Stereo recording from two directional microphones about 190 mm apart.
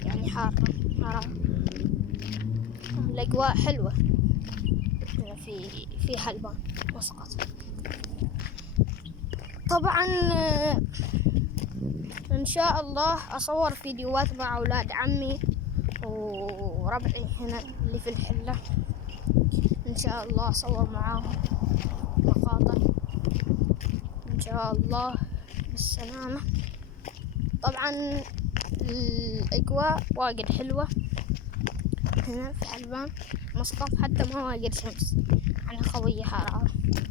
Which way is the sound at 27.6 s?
10° right (ahead or behind).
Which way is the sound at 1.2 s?
50° left (ahead or behind).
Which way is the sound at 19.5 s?
15° right (ahead or behind).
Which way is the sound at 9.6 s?
15° right (ahead or behind).